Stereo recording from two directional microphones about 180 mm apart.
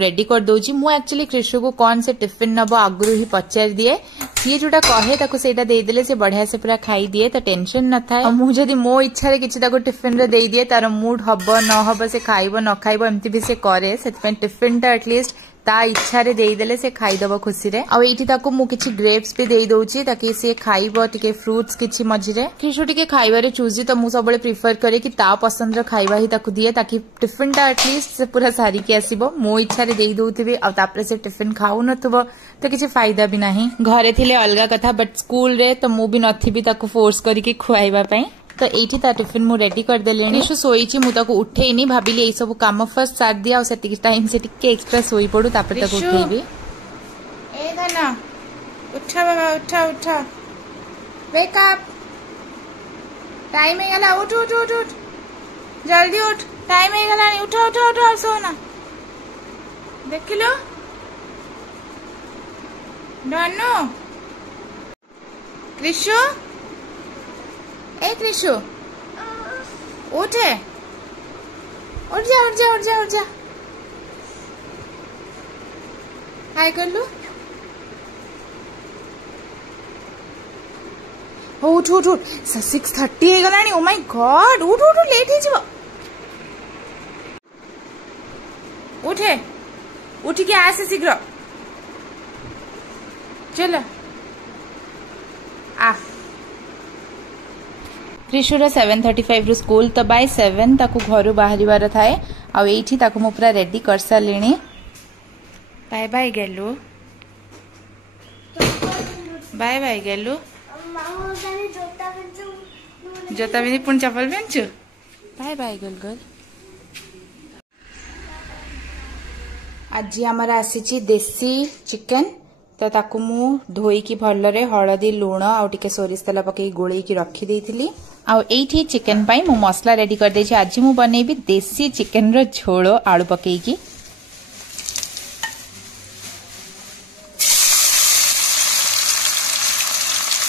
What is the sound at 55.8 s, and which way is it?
Child singing, 15° right (ahead or behind).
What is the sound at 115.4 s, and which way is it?
A woman's voice, 15° left (ahead or behind).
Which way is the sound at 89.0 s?
10° right (ahead or behind).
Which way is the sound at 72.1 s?
20° right (ahead or behind).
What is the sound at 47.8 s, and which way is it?
A child's voice, 5° left (ahead or behind).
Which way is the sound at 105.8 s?
15° left (ahead or behind).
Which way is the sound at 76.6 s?
20° right (ahead or behind).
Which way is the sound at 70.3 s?
15° right (ahead or behind).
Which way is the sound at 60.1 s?
10° right (ahead or behind).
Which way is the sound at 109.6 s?
Centre (ahead or behind).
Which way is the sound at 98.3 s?
30° right (ahead or behind).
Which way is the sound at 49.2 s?
10° right (ahead or behind).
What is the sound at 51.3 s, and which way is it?
A woman's voice, 20° right (ahead or behind).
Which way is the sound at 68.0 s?
20° right (ahead or behind).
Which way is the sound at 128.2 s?
30° right (ahead or behind).